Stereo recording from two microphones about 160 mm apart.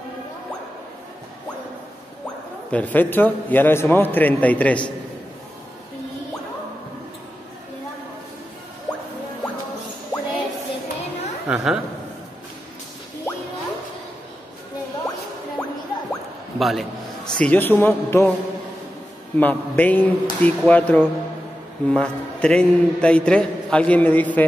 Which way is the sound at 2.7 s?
10° left (ahead or behind).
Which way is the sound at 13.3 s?
15° left (ahead or behind).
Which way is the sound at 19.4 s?
10° left (ahead or behind).